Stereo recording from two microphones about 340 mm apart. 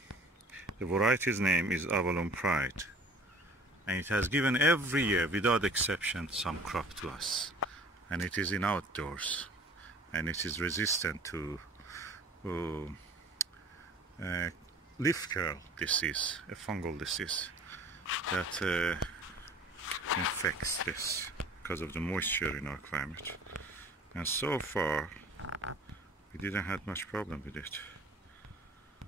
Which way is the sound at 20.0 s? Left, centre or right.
Left.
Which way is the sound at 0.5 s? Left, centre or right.
Centre.